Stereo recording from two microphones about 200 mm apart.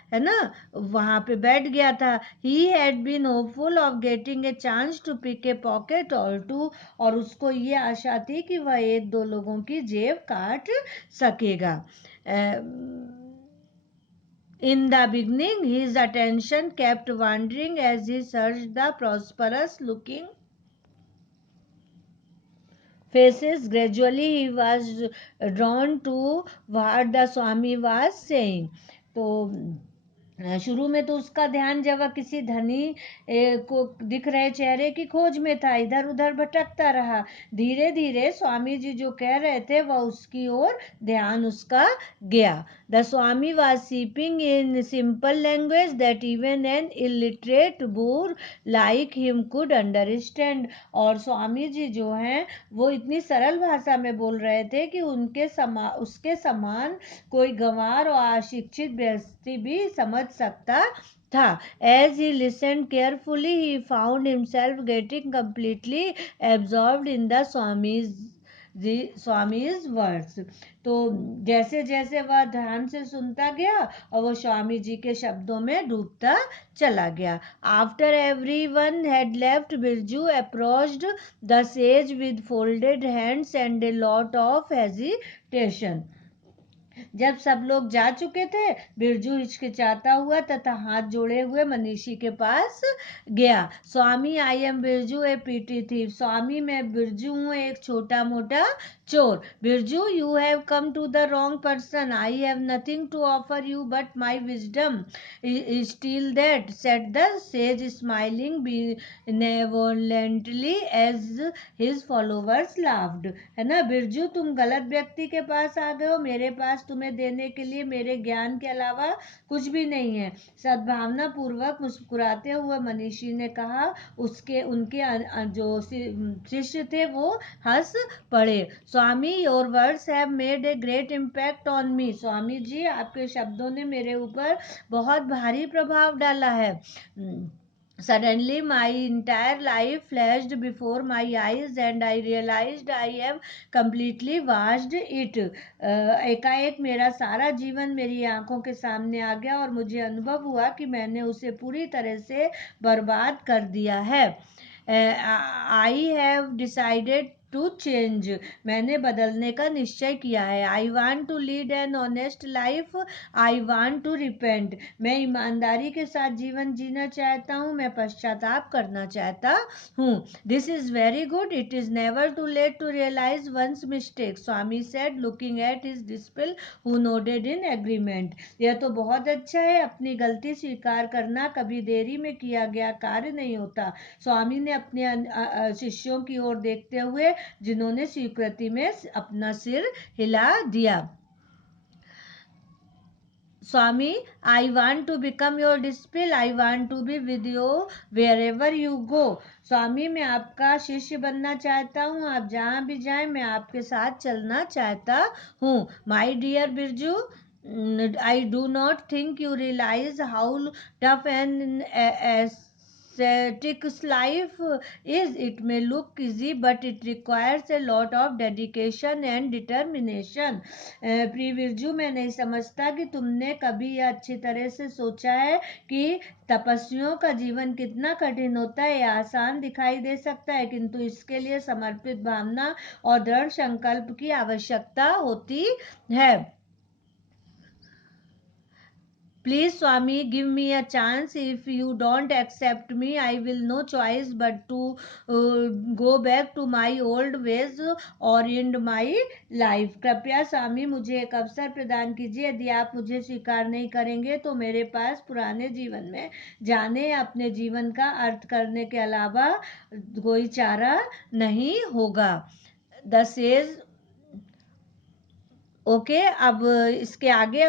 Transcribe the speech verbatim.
है ना, वहां पे बैठ गया था. He had been hopeful of getting a chance to pick a pocket or two, और उसको ये आशा थी कि वह एक दो लोगों की जेब काट सकेगा. In the beginning, his attention kept wandering as he searched the prosperous-looking faces. Gradually, he was drawn to what the Swami was saying. तो शुरू में तो उसका ध्यान जब वह किसी धनी को दिख रहे चेहरे की खोज में था, इधर उधर भटकता रहा. धीरे धीरे स्वामी जी जो कह रहे थे वह उसकी ओर ध्यान उसका गया. The Swami was speaking in simple language that even an illiterate boor like him could understand. और स्वामी जी जो हैं वो इतनी सरल भाषा में बोल रहे थे कि उनके समा उसके समान कोई गंवार और अशिक्षित व्यक्ति भी समझ सकता था. As he listened carefully, he found himself getting completely absorbed in the Swami's Swami's words. तो जैसे जैसे वह ध्यान से सुनता गया और वो स्वामी जी के शब्दों में डूबता चला गया. After everyone had left, Birju approached the sage with folded hands and a lot of hesitation. जब सब लोग जा चुके थे, बिरजू हिचकिचाता हुआ तथा हाथ जोड़े हुए मनीषी के पास गया. स्वामी, I am Birju A PT thief. स्वामी, मैं बिरजू हूँ, एक छोटा मोटा चोर. Birju, you have come to the wrong person. I have nothing to offer you but my wisdom. Steel that, said the sage smiling बेनेवोलेंटली as his followers laughed. है ना, बिरजू तुम गलत व्यक्ति के पास आ गए हो. मेरे पास तुम्हें देने के लिए मेरे ज्ञान के अलावा कुछ भी नहीं है. सद्भावना पूर्वक मुस्कुराते हुए मनीषी ने कहा. उसके उनके जो शिष्य थे वो हंस पड़े. स्वामी, your words have made a great impact on me. Swami ji, आपके शब्दों ने मेरे ऊपर बहुत भारी प्रभाव डाला है. Suddenly my entire life flashed before my eyes and I realized I have completely watched it. एकाएक मेरा सारा जीवन मेरी आंखों के सामने आ गया और मुझे अनुभव हुआ कि मैंने उसे पूरी तरह से बर्बाद कर दिया है. I have decided to change. मैंने बदलने का निश्चय किया है. I want to lead an honest life. I want to repent. मैं ईमानदारी के साथ जीवन जीना चाहता हूँ. मैं पश्चाताप करना चाहता हूँ. This is very good. It is never to late to realise once mistake. Swami said looking at his disciple who nodded in agreement. यह तो बहुत अच्छा है. अपनी गलती स्वीकार करना कभी देरी में किया गया कार्य नहीं होता. स्वामी ने अपने शिष्यों की ओर देखते हुए जिन्होंने स्वीकृति में अपना सिर हिला दिया. स्वामी, I want to become your disciple. I want to be with you where ever you go. स्वामी, मैं आपका शिष्य बनना चाहता हूँ. आप जहाँ भी जाएं मैं आपके साथ चलना चाहता हूँ. My dear Birju, I do not think you realize how tough an ascetic's life is. It may look easy, but it requires a lot of dedication and determination. प्रिय बिरजू, मैं नहीं समझता कि तुमने कभी यह अच्छी तरह से सोचा है कि तपस्वियों का जीवन कितना कठिन होता है. यह आसान दिखाई दे सकता है, किंतु इसके लिए समर्पित भावना और दृढ़ संकल्प की आवश्यकता होती है. Please, Swami, give me a chance. If you don't accept me, I will no choice but to uh, go back to my old ways or end my life. कृपया स्वामी मुझे एक अवसर प्रदान कीजिए. यदि आप मुझे स्वीकार नहीं करेंगे तो मेरे पास पुराने जीवन में जाने अपने जीवन का अर्थ करने के अलावा कोई चारा नहीं होगा. The says ओके okay, अब इसके आगे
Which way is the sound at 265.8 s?
40° left (ahead or behind).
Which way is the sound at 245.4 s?
45° left (ahead or behind).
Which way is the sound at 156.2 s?
45° left (ahead or behind).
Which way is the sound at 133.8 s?
55° left (ahead or behind).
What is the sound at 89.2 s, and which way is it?
A woman's voice, 45° left (ahead or behind).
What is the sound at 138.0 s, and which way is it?
A woman's voice, 45° left (ahead or behind).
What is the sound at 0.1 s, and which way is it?
A woman's voice, 50° left (ahead or behind).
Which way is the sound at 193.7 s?
45° left (ahead or behind).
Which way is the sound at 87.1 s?
45° left (ahead or behind).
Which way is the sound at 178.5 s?
50° left (ahead or behind).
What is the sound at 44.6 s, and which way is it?
A woman's voice, 35° left (ahead or behind).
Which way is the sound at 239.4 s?
45° left (ahead or behind).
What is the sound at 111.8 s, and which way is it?
A woman's voice, 45° left (ahead or behind).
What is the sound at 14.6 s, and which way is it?
A woman's voice, 50° left (ahead or behind).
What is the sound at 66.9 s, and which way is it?
A woman's voice, 40° left (ahead or behind).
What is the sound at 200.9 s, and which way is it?
A woman's voice, 45° left (ahead or behind).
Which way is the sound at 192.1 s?
45° left (ahead or behind).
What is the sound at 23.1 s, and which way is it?
A woman's voice, 35° left (ahead or behind).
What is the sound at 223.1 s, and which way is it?
A woman's voice, 50° left (ahead or behind).